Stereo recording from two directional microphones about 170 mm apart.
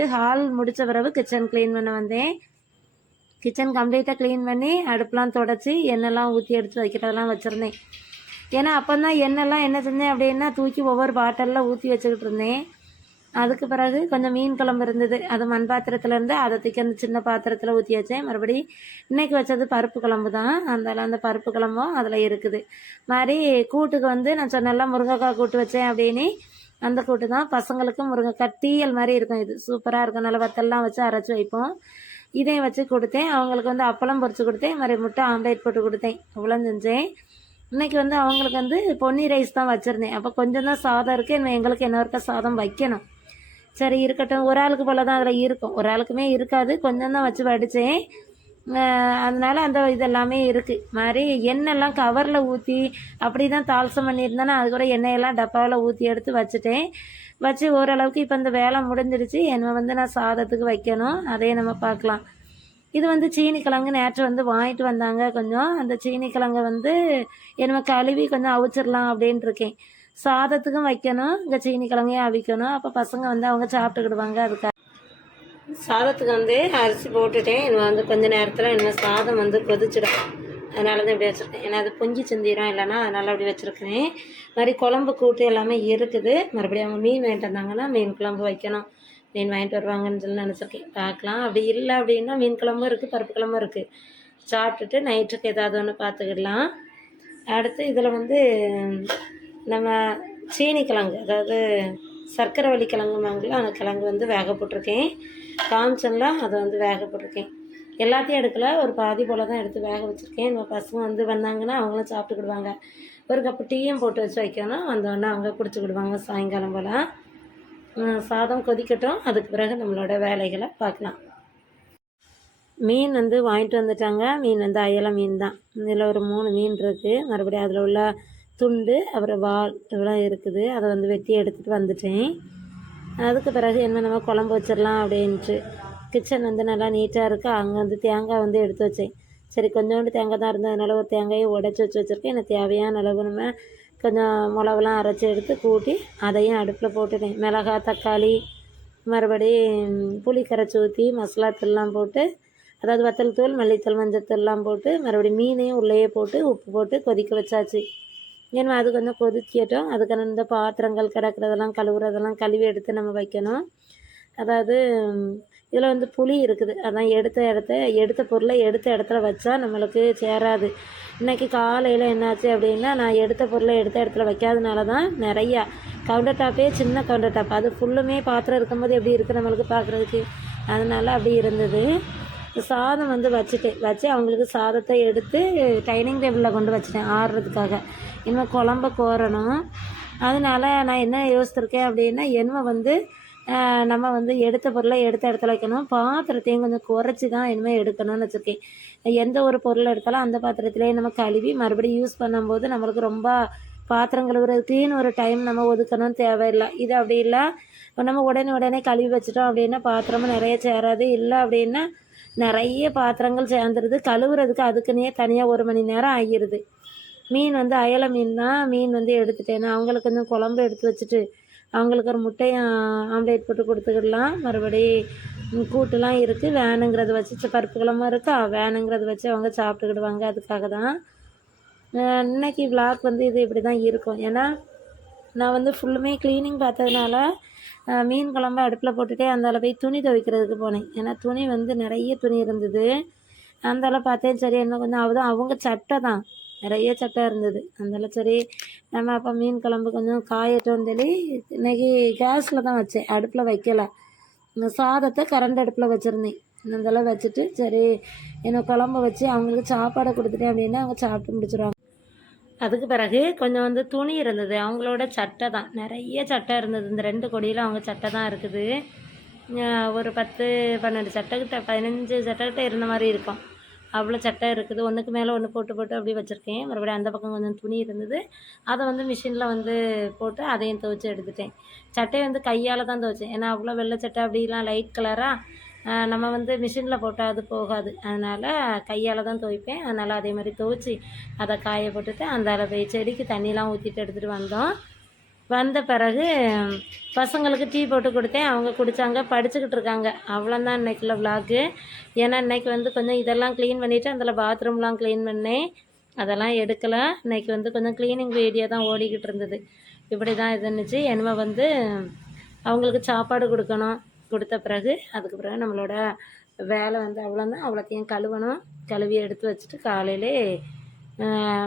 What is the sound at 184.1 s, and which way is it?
A woman's voice, 10° right (ahead or behind).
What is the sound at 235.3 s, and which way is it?
A woman's voice, 25° right (ahead or behind).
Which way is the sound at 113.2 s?
10° left (ahead or behind).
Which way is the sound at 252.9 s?
25° right (ahead or behind).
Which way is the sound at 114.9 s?
10° left (ahead or behind).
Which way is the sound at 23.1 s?
15° right (ahead or behind).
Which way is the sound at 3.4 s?
15° right (ahead or behind).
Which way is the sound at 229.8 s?
10° right (ahead or behind).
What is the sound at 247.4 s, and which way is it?
Speech, 5° left (ahead or behind).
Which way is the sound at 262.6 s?
10° left (ahead or behind).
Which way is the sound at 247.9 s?
10° right (ahead or behind).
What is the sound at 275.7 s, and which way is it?
Speech, centre (ahead or behind).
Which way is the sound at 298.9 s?
5° left (ahead or behind).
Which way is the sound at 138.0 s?
5° right (ahead or behind).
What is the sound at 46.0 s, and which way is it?
A woman's voice, 10° right (ahead or behind).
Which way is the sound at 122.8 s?
10° right (ahead or behind).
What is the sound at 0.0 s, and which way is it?
A woman's voice, 20° right (ahead or behind).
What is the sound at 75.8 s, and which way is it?
Speech, centre (ahead or behind).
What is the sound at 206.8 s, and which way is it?
A woman's voice, 15° right (ahead or behind).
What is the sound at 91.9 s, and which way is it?
A woman's voice, 5° left (ahead or behind).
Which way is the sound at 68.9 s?
10° right (ahead or behind).